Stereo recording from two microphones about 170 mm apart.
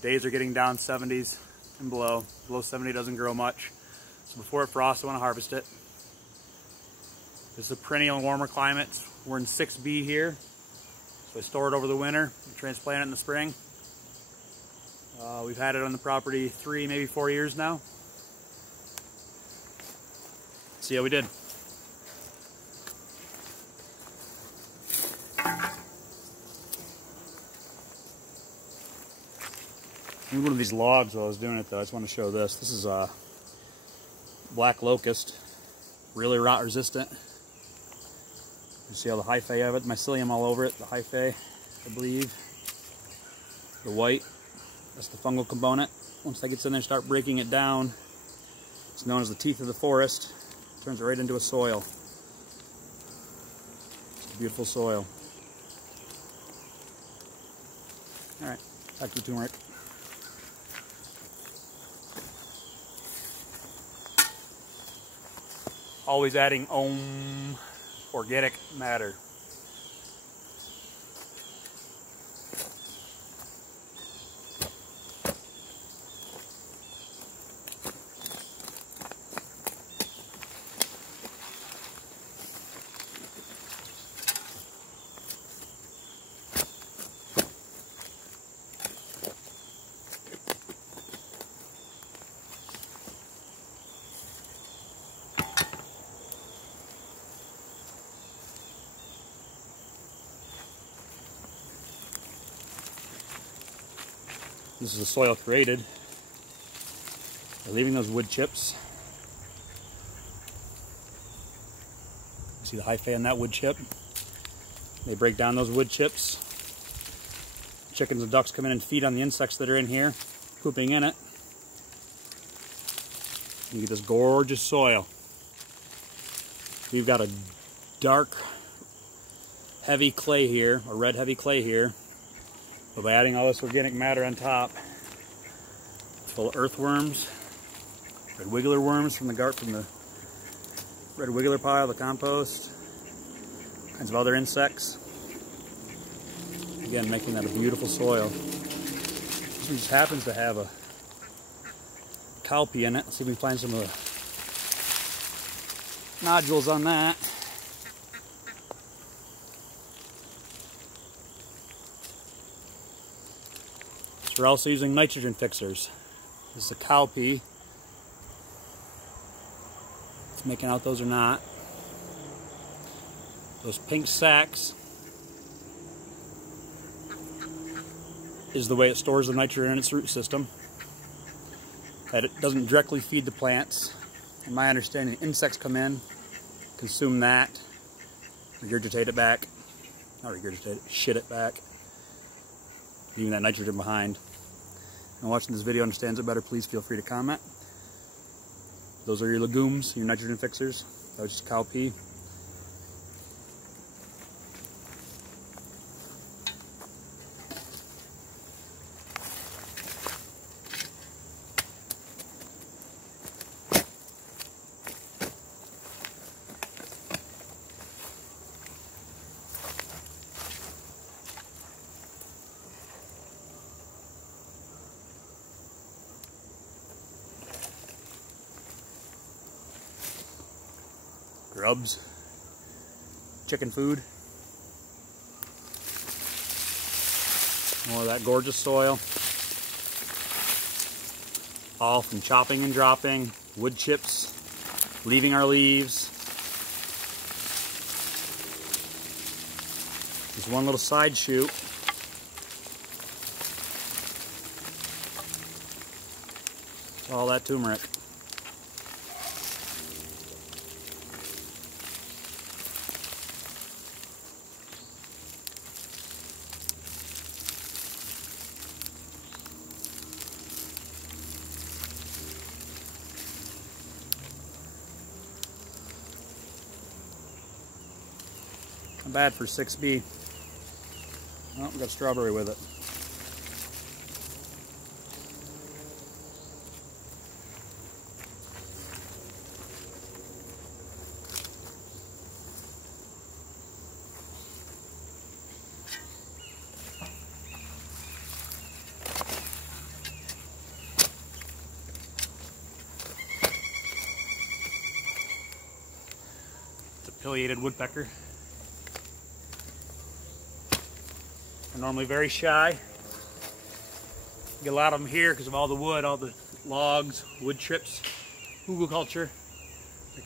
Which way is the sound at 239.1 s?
Centre (ahead or behind).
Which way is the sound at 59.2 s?
20° right (ahead or behind).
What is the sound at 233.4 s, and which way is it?
Speech, 20° right (ahead or behind).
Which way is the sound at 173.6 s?
30° right (ahead or behind).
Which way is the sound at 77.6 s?
10° left (ahead or behind).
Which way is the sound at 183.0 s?
30° right (ahead or behind).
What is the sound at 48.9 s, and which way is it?
Speech, 25° right (ahead or behind).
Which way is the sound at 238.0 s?
35° right (ahead or behind).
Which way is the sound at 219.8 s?
5° left (ahead or behind).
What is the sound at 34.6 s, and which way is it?
Speech, 25° right (ahead or behind).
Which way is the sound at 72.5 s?
10° left (ahead or behind).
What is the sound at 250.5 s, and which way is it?
Speech, 20° right (ahead or behind).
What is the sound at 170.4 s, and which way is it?
Speech, 35° right (ahead or behind).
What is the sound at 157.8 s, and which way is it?
Duck, 70° left (ahead or behind).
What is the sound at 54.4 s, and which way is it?
Speech, 25° right (ahead or behind).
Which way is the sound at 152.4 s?
30° right (ahead or behind).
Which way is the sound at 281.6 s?
20° right (ahead or behind).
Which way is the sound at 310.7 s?
5° left (ahead or behind).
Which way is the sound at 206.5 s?
20° left (ahead or behind).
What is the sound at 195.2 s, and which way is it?
Speech, 20° right (ahead or behind).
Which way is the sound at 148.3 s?
Centre (ahead or behind).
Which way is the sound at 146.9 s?
30° right (ahead or behind).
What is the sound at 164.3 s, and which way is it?
Speech, 30° right (ahead or behind).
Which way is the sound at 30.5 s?
20° right (ahead or behind).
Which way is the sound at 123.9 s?
35° right (ahead or behind).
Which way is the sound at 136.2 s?
10° right (ahead or behind).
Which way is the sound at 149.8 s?
25° right (ahead or behind).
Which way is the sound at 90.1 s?
10° left (ahead or behind).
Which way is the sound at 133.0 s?
35° right (ahead or behind).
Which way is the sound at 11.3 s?
10° right (ahead or behind).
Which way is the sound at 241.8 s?
25° right (ahead or behind).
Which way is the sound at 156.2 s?
20° right (ahead or behind).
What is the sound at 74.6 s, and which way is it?
Cricket, 10° left (ahead or behind).